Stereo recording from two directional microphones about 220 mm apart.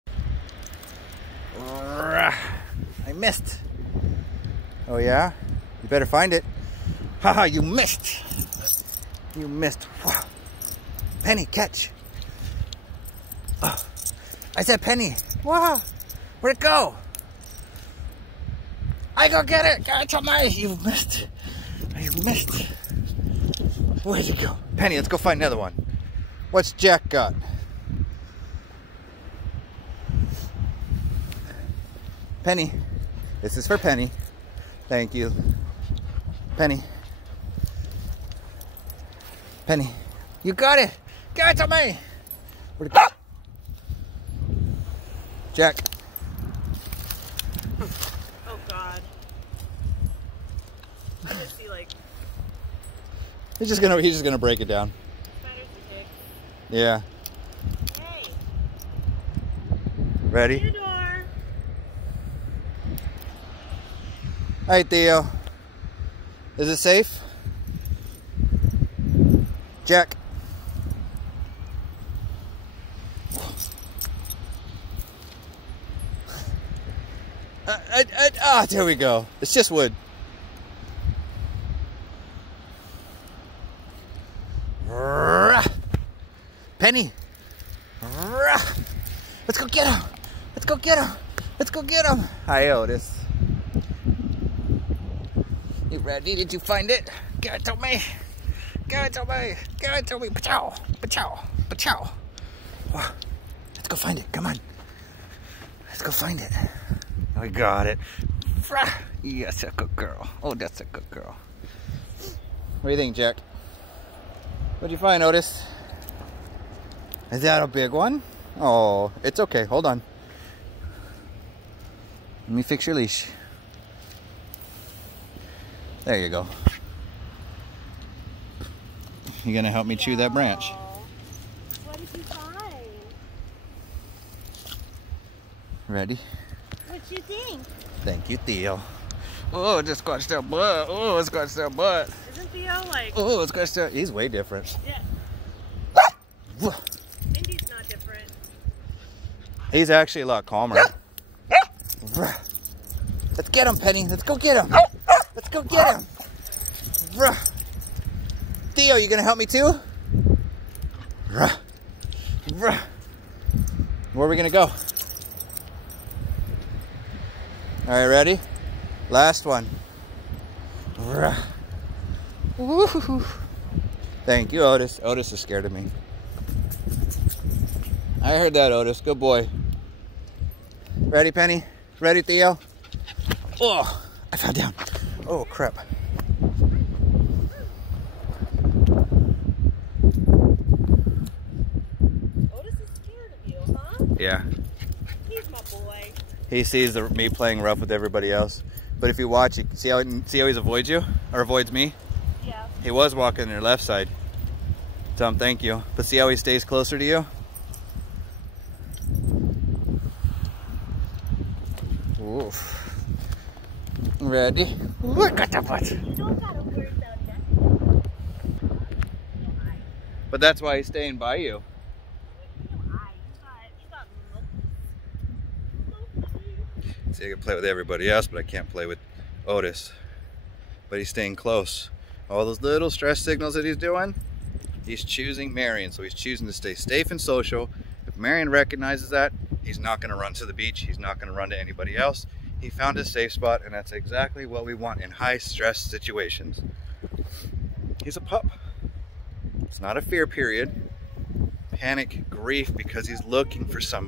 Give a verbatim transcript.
I missed. Oh yeah? You better find it. Haha, you missed. You missed. Penny, catch. Oh, I said Penny. Wow. Where'd it go? I go get it. Catch my. You missed. You missed. Where'd it go? Penny, let's go find another one. What's Jack got? Penny. This is for Penny. Thank you. Penny. Penny. You got it. Give it to me. Where'd it go? Jack. Oh God. I just see like. He's just gonna. He's just gonna break it down. Spiders and ticks. Yeah. Hey. Ready? Open your door. All right, Theo. Is it safe? Jack. Uh, uh, uh, ah, there we go. It's just wood. Penny. Let's go get him. Let's go get him. Let's go get him. Hi, Otis. You ready? Did you find it? Give it to me. Give it to me. Give it to me. Pachow. Pachow. Pachow. Let's go find it. Come on. Let's go find it. I got it. Yes, a good girl. Oh, that's a good girl. What do you think, Jack? What'd you find, Otis? Is that a big one? Oh, it's okay. Hold on. Let me fix your leash. There you go. You gonna help me chew that branch? What did you find? Ready? What you think? Thank you, Theo. Oh, it just scratched that butt. Oh, it scratched that butt. Isn't Theo like... Oh, it scratched that... He's way different. Yeah. Indy's not different. He's actually a lot calmer. Let's get him, Penny. Let's go get him. Let's go get him. Theo, you gonna help me too? Where are we gonna go? All right, ready? Last one. Thank you, Otis. Otis is scared of me. I heard that, Otis. Good boy. Ready, Penny? Ready, Theo? Oh, I fell down. Oh, crap. Otis is scared of you, huh? Yeah. He's my boy. He sees the, me playing rough with everybody else. But if you watch, you see how, see how he avoids you? Or avoids me? Yeah. He was walking on your left side. Tell him thank you. But see how he stays closer to you? Oof. Ready? Look at the butt. But that's why he's staying by you. See, I can play with everybody else, but I can't play with Otis. But he's staying close. All those little stress signals that he's doing, he's choosing Marion. So he's choosing to stay safe and social. If Marion recognizes that, he's not going to run to the beach. He's not going to run to anybody else. He found a safe spot, and that's exactly what we want in high stress situations. He's a pup. It's not a fear period. Panic, grief, because he's looking for somebody.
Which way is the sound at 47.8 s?
Centre (ahead or behind).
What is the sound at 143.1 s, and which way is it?
Speech, 20° right (ahead or behind).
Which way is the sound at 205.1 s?
10° right (ahead or behind).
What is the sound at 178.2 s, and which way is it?
Speech, 25° right (ahead or behind).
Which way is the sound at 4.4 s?
10° right (ahead or behind).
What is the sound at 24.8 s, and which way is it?
Speech, centre (ahead or behind).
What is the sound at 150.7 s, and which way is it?
Speech, 15° right (ahead or behind).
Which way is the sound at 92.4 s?
10° right (ahead or behind).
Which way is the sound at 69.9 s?
15° right (ahead or behind).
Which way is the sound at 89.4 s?
20° right (ahead or behind).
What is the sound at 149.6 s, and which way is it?
Speech, 15° right (ahead or behind).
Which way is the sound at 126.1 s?
20° right (ahead or behind).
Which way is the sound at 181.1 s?
20° right (ahead or behind).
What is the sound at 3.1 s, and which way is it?
Speech, 10° right (ahead or behind).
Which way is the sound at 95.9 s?
20° right (ahead or behind).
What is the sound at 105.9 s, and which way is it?
Speech, 15° right (ahead or behind).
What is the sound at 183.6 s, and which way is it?
Speech, 25° right (ahead or behind).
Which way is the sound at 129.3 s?
35° right (ahead or behind).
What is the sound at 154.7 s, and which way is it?
Dog, 10° left (ahead or behind).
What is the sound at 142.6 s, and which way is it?
Speech, 10° left (ahead or behind).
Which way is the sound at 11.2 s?
10° right (ahead or behind).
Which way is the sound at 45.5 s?
15° right (ahead or behind).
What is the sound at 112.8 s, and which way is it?
Speech, 20° right (ahead or behind).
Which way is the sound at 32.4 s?
15° right (ahead or behind).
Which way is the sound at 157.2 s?
15° right (ahead or behind).